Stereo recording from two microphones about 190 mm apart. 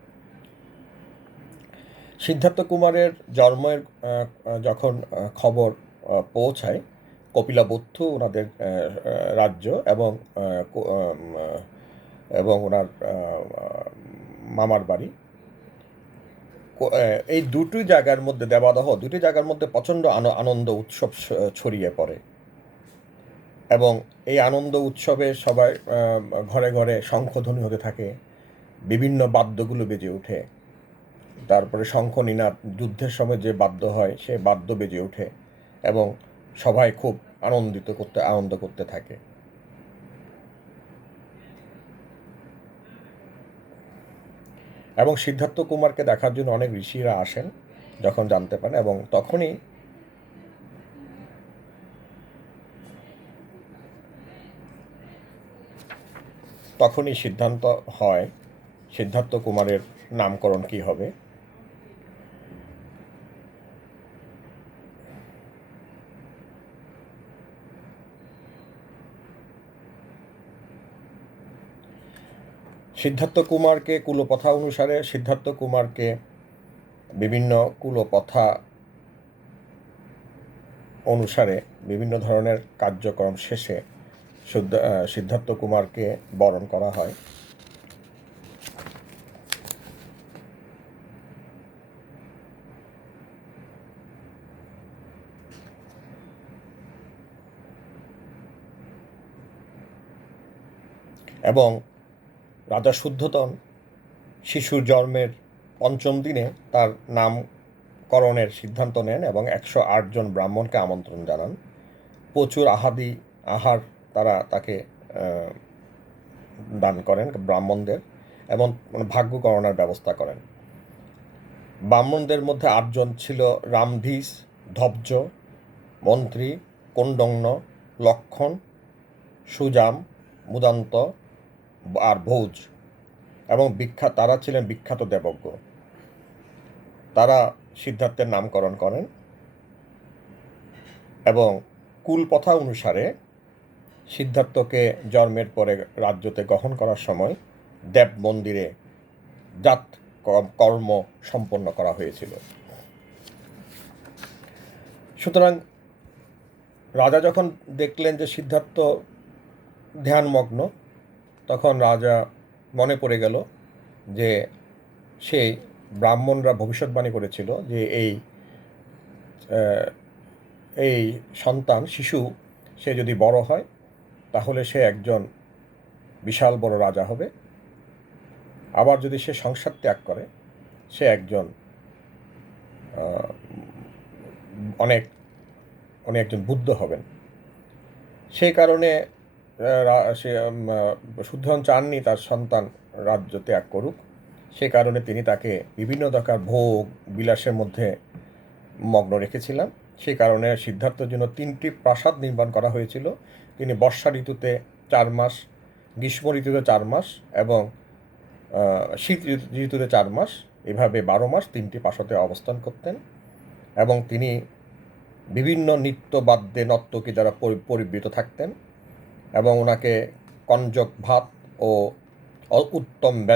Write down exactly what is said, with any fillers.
সিদ্ধার্থ কুমারের জন্মের যখন খবর পৌঁছায় কপিলাবস্তু ওনাদের রাজ্য এবং এবং ওনার মামার বাড়ি, এই দুটি জায়গার মধ্যে দেবাদহ দুটি জায়গার মধ্যে প্রচণ্ড আনন্দ উৎসব ছড়িয়ে পড়ে এবং এই আনন্দ উৎসবে সবাই ঘরে ঘরে শঙ্খধ্বনি হতে থাকে, বিভিন্ন বাদ্যগুলো বেজে ওঠে, তারপরে শঙ্খ নিনাদ, যুদ্ধের সময় যে বাদ্য হয় সে বাদ্য বেজে ওঠে এবং সবাই খুব আনন্দিত করতে আনন্দ করতে থাকে। এবং সিদ্ধার্থ কুমারকে দেখার জন্য অনেক ঋষিরা আসেন যখন জানতে পারেন, এবং তখনই তখনই সিদ্ধান্ত হয় সিদ্ধার্থ কুমারের নামকরণ কি হবে। সিদ্ধার্থ কুমারকে কুলপ্রথা অনুসারে সিদ্ধার্থ কুমারকে বিভিন্ন কুলপ্রথা অনুসারে বিভিন্ন ধরনের কার্যক্রম শেষে সিদ্ধার্থ কুমারকে বরণ করা হয়। এবং রাজা শুদ্ধোধন শিশুর জন্মের পঞ্চম দিনে তার নামকরণের সিদ্ধান্ত নেন এবং একশো আট জন ব্রাহ্মণকে আমন্ত্রণ জানান। প্রচুর আহাদি আহার তারা তাকে দান করেন ব্রাহ্মণদের, এবং ভাগ্য গণনার ব্যবস্থা করেন। ব্রাহ্মণদের মধ্যে আটজন ছিল রামধীস, ধব্জ, মন্ত্রী, কোণ্ডন্য, লক্ষণ, সুজাম, মুদান্ত আর ভৌজ, এবং বিখ্যাত তারা ছিলেন বিখ্যাত দেবজ্ঞ। তারা সিদ্ধার্থের নামকরণ করেন এবং কুলপ্রথা অনুসারে সিদ্ধার্থকে জন্মের পরে রাজ্যতে গ্রহণ করার সময় দেব মন্দিরে জাত কর্ম সম্পন্ন করা হয়েছিল। সুতরাং রাজা যখন দেখলেন যে সিদ্ধার্থ ধ্যানমগ্ন, তখন রাজা মনে পড়ে গেল যে সেই ব্রাহ্মণরা ভবিষ্যৎবাণী করেছিল যে এই এই সন্তান শিশু সে যদি বড় হয় তাহলে সে একজন বিশাল বড় রাজা হবে, আবার যদি সে সংসার ত্যাগ করে সে একজন অনেক অনেক একজন বুদ্ধ হবেন। সেই কারণে সে শুদ্ধোধন চাননি তার সন্তান রাজ্য ত্যাগ করুক, সে কারণে তিনি তাকে বিভিন্ন প্রকার ভোগ বিলাসের মধ্যে মগ্ন রেখেছিলেন। সেই কারণে সিদ্ধার্থের জন্য তিনটি প্রাসাদ নির্মাণ করা হয়েছিল। তিনি বর্ষা ঋতুতে চার মাস, গ্রীষ্ম ঋতুতে চার মাস এবং শীত ঋতুতে চার মাস, এভাবে বারো মাস তিনটি প্রাসাদে অবস্থান করতেন। এবং তিনি বিভিন্ন নৃত্যবাদ্যে নর্তকী যারা পরিবৃত থাকতেন এবং ওনাকে কঞ্জক ভাত ও উত্তম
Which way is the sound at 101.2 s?
15° left (ahead or behind).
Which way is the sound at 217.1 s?
15° left (ahead or behind).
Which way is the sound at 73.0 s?
15° left (ahead or behind).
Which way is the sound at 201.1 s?
15° left (ahead or behind).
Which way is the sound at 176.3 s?
15° left (ahead or behind).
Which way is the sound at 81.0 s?
15° left (ahead or behind).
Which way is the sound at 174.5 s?
20° left (ahead or behind).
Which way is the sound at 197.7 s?
15° left (ahead or behind).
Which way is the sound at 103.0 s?
5° right (ahead or behind).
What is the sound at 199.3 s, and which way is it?
Speech, 15° left (ahead or behind).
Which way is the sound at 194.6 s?
15° left (ahead or behind).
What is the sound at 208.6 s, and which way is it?
Speech, 20° left (ahead or behind).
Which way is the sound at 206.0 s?
15° left (ahead or behind).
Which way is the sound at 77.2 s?
20° left (ahead or behind).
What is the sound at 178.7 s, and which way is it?
Speech, 20° left (ahead or behind).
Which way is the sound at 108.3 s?
20° left (ahead or behind).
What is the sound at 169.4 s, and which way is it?
Speech, 20° left (ahead or behind).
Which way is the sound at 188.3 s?
20° left (ahead or behind).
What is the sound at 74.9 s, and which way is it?
Speech, 15° left (ahead or behind).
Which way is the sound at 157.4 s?
15° left (ahead or behind).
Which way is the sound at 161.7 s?
15° left (ahead or behind).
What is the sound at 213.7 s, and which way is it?
Speech, 20° left (ahead or behind).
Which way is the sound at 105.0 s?
20° left (ahead or behind).